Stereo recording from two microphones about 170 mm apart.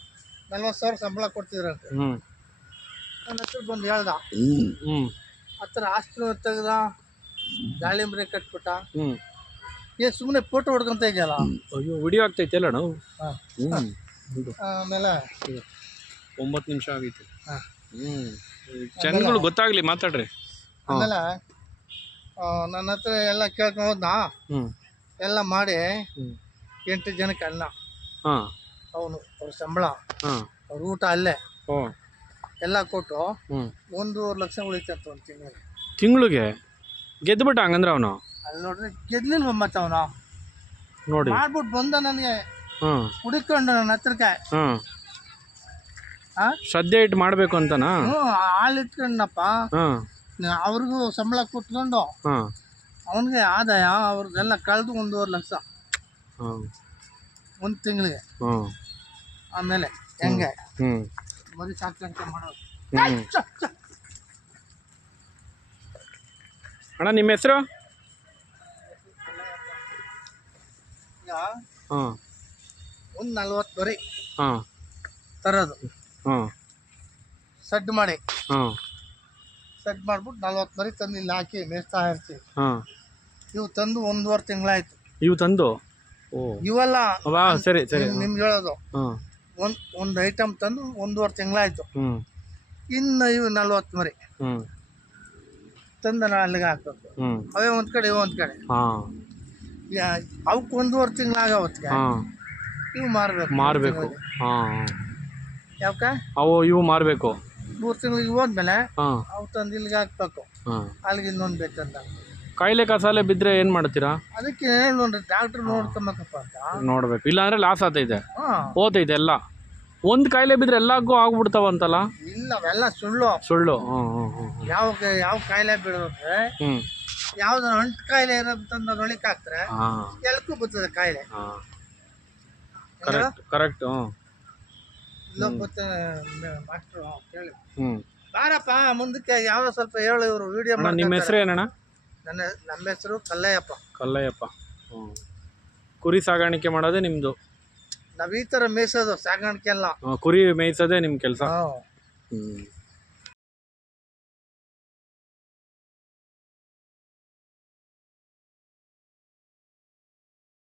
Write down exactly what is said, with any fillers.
ನಲ್ವತ್ತು ಸಾವಿರ ಸಂಬಳ ಕೊಡ್ತಿದ್ರಂತೆ. ನನ್ನ ಹತ್ರ ಬಂದು ಹೇಳ್ದ, ಹತ್ರ ಆಸ್ತಿ ತೆಗ್ದ, ದಾಳಿಂಬ್ರೆ ಕಟ್ಬಿಟ್ಟ. ಏ ಸುಮ್ಮನೆ ಫೋಟೋ ಹೊಡ್ಕೊಂತ ಇದೆಯಲ್ಲ, ಅಯ್ಯೋ ವಿಡಿಯೋ ಆಗ್ತೈತೆ ಅಲ್ಲ ನಾವು. ಆಮೇಲೆ ಒಂಬತ್ತು ನಿಮಿಷ ಆಗೈತೆ. ಹ್ಞೂ ಜನಗಳು ಗೊತ್ತಾಗಲಿ ಮಾತಾಡ್ರಿ. ಆಮೇಲೆ ನನ್ನ ಹತ್ರ ಎಲ್ಲ ಕೇಳ್ಕೊಂಡು ಹೋದ್ನಾ, ಎಲ್ಲ ಮಾಡಿ ಎಂಟು ಜನಕ್ಕೆ ಅನ್ನ, ಅವನು ಅವ್ರ ಸಂಬಳ, ಅವ್ರ ಊಟ ಅಲ್ಲೇ ಎಲ್ಲ ಕೊಟ್ಟು ಒಂದೂವರೆ ಲಕ್ಷ ಉಳಿತಂತ ಒಂದು ತಿಂಗಳಿಗೆ. ತಿಂಗಳಿಗೆ ಗೆದ್ದುಬಿಟ್ಟ ಹಂಗಂದ್ರೆ ಅವನು? ಅಲ್ಲಿ ನೋಡ್ರಿ ಗೆದ್ಲಿಲ್ವ ಮತ್ತೆ ಅವನು ನೋಡಿ ಮಾಡ್ಬಿಟ್ಟು ಬಂದ ನನಗೆ ಹುಡುಕೊಂಡು ನನ್ನ ಹತ್ರಕ್ಕೆ. ಶ್ರದ್ಧೆ ಇಟ್ಟು ಮಾಡಬೇಕು ಅಂತನಾ? ಹ್ಞೂ ಹಾಲು ಇಟ್ಕೊಂಡಪ್ಪ, ಅವ್ರಿಗೂ ಸಂಬಳ ಕೊಟ್ಕೊಂಡು ಅವನಿಗೆ ಆದಾಯ ಅವ್ರದ್ದೆಲ್ಲ ಕಳೆದು ಒಂದೂವರೆ ಲಕ್ಷ ಒಂದು ತಿಂಗಳಿಗೆ. ಆಮೇಲೆ ಹೆಂಗೆ ಮರಿ ಸಾಕಂತ ಮಾಡೋದು. ಅಣ್ಣ ನಿಮ್ಮ ಹೆಸರು? ಒಂದು ನಲ್ವತ್ತು ಬರೀ ತರೋದು, ಸಡ್ ಮಾಡಿ ಸಡ್ ಮಾಡ್ಬಿಟ್ಟು ನಲ್ವತ್ತು ಮರಿ ತಂದು ಇಲ್ಲಿ ಹಾಕಿ ಮೇಯಿಸ್ತಾ ಇರ್ತೀವಿ. ಇವು ತಂದು ಒಂದೂವರೆ ತಿಂಗಳಾಯ್ತು. ಇವು ತಂದು ಇವೆಲ್ಲ ಸರಿ ಸರಿ ನಿಮ್ಗೆ ಹೇಳೋದು, ಒಂದ್ ಒಂದು ಐಟಮ್ ತಂದು ಒಂದೂವರೆ ತಿಂಗಳಾಯ್ತು. ಇನ್ನು ಇವು ನಲ್ವತ್ತು ಮರಿ ತಂದು ಅಲ್ಲಿಗೆ ಹಾಕ್ಬೇಕು. ಅವೇ ಒಂದ್ ಕಡೆ ಇವು ಒಂದ್ ಕಡೆ. ಅವಕ್ಕೆ ಒಂದೂವರೆ ತಿಂಗಳಾಗ ಹೊತ್ತಿಗೆ ಇವು ಮಾರ್ಬೇಕು ಮಾರ್ಬೇಕು ಯಾಕ ಅವು ಇವು ಮಾರ್ಬೇಕು. ಮೂರು ತಿಂಗಳಿಗೆ ಹೋದ್ಮೇಲೆ ಅವು ತಂದು ಇಲ್ಲಿಗೆ ಹಾಕ್ಬೇಕು. ಅಲ್ಲಿಗೆ ಇನ್ನೊಂದು ಬೇಕಂತ ಕಾಯಿಲೆ ಕಸಾಲೆ ಬಿದ್ದರೆ ಏನು ಮಾಡ್ತೀರಾ? ಅದಕ್ಕೆ ನೋಡ್ರಿ ಡಾಕ್ಟ್ರ್ ನೋಡ್ಕೊಬೇಕಪ್ಪ ಅಂತ ನೋಡ್ಬೇಕು. ಇಲ್ಲಾಂದ್ರೆ ಲಾಸ್ ಆಗ್ತೈತೆ, ಹೋತೈತೆ ಎಲ್ಲ. ಒಂದು ಕಾಯಿಲೆ ಬಿದ್ದರೆ ಎಲ್ಲಕ್ಕೂ ಆಗ್ಬಿಡ್ತಾವಂತಲ್ಲ? ಇಲ್ಲ, ಅವೆಲ್ಲ ಸುಳ್ಳು ಸುಳ್ಳು. ಯಾವ ಯಾವ ಕಾಯಿಲೆ ಬಿಡೋದ್ರೆ ಯಾವ್ದು ಅಂಟು ಕಾಯಿಲೆ ಇರೋದಂತ ನೋಳಿಕ್ ಹಾಕ್ತಾರೆ, ಎಲ್ಲಕ್ಕೂ ಬರ್ತದೆ ಕಾಯಿಲೆ. ಕರೆಕ್ಟ್. ಇಲ್ಲೊಬ್ಬತ್ತೆ ಮಾಸ್ಟ್ರು ಕೇಳಿ ಬಾರಪ್ಪ ಮುಂದಕ್ಕೆ ಯಾವ ಸ್ವಲ್ಪ ಹೇಳು. ಇವರು ವಿಡಿಯೋ ಮಾಡಿ. ನಿಮ್ಮ ಹೆಸರು ಏನಣ್ಣ? ನನ್ನ ನಮ್ಮ ಹೆಸರು ಕಲ್ಲಯ್ಯಪ್ಪ. ಕಲ್ಲಯ್ಯಪ್ಪ. ಹ್ಞೂ ಕುರಿ ಸಾಗಾಣಿಕೆ ಮಾಡೋದೇ ನಿಮ್ಮದು? ನಾವು ಈ ಥರ ಮೇಯಿಸೋದು, ಸಾಗಾಣಿಕೆ ಎಲ್ಲ. ಕುರಿ ಮೇಯಿಸೋದೇ ನಿಮ್ಮ ಕೆಲಸ? ಹ್ಞೂ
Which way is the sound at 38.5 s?
15° right (ahead or behind).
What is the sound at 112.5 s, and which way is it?
A man's voice, 10° left (ahead or behind).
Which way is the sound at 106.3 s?
15° left (ahead or behind).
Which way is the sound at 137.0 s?
60° right (ahead or behind).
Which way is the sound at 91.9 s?
15° left (ahead or behind).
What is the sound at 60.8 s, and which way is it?
Speech, 15° right (ahead or behind).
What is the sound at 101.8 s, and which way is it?
A man's voice, 5° left (ahead or behind).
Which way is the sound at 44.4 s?
Centre (ahead or behind).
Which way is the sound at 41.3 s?
15° right (ahead or behind).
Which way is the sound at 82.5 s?
15° left (ahead or behind).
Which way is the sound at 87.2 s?
15° left (ahead or behind).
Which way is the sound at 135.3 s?
25° right (ahead or behind).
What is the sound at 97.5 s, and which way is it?
A man's voice, 15° right (ahead or behind).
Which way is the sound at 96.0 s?
10° right (ahead or behind).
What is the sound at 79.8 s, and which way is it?
A man's voice, 5° right (ahead or behind).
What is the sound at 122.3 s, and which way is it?
A man's voice, 10° right (ahead or behind).